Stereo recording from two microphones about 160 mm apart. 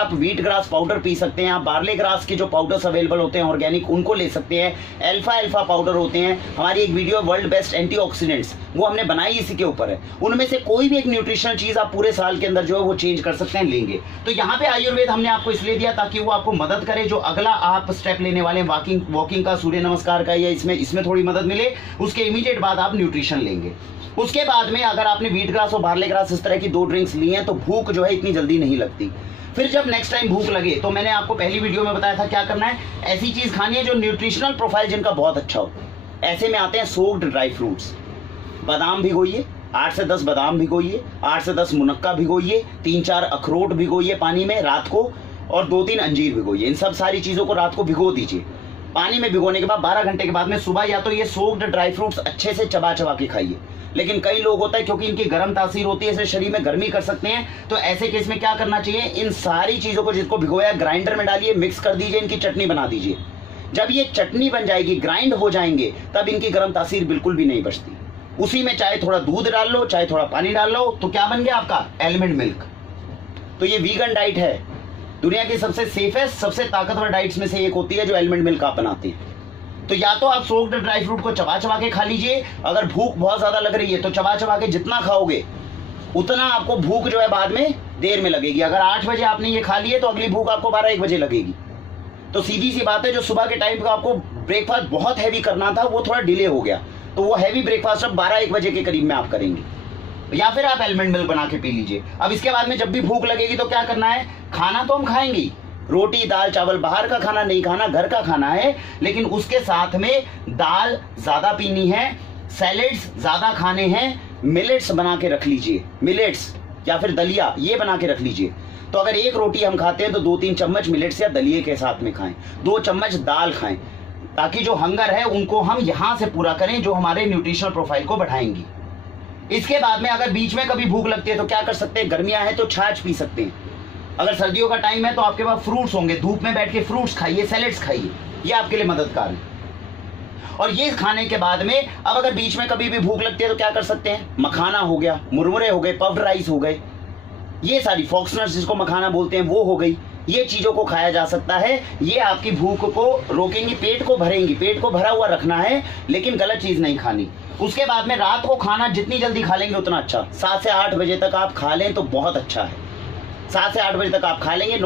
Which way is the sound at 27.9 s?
15° right (ahead or behind).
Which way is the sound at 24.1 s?
10° right (ahead or behind).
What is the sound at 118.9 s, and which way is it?
A man's voice, 15° right (ahead or behind).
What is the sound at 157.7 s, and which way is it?
Speech, centre (ahead or behind).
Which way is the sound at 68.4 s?
15° right (ahead or behind).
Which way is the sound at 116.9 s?
15° right (ahead or behind).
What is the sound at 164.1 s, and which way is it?
Speech, 15° right (ahead or behind).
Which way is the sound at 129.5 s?
10° right (ahead or behind).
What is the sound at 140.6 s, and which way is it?
A man's voice, 10° right (ahead or behind).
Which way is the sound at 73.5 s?
15° right (ahead or behind).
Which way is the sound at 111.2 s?
10° right (ahead or behind).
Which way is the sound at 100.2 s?
5° right (ahead or behind).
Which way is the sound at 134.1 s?
15° right (ahead or behind).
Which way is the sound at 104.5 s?
5° right (ahead or behind).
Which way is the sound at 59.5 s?
15° right (ahead or behind).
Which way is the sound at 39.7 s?
15° right (ahead or behind).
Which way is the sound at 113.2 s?
5° right (ahead or behind).